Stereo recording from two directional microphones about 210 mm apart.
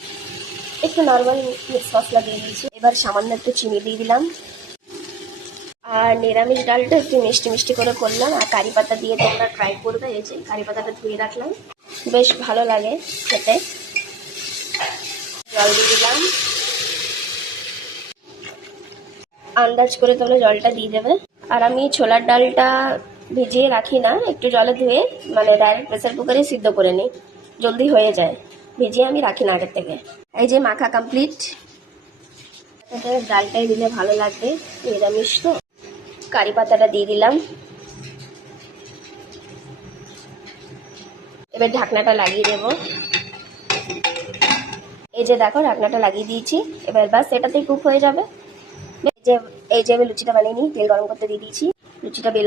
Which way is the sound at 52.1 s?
10° right (ahead or behind).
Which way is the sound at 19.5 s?
15° right (ahead or behind).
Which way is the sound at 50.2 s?
15° right (ahead or behind).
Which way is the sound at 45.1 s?
10° right (ahead or behind).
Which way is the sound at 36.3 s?
10° right (ahead or behind).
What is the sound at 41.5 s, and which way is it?
A woman's voice, 15° right (ahead or behind).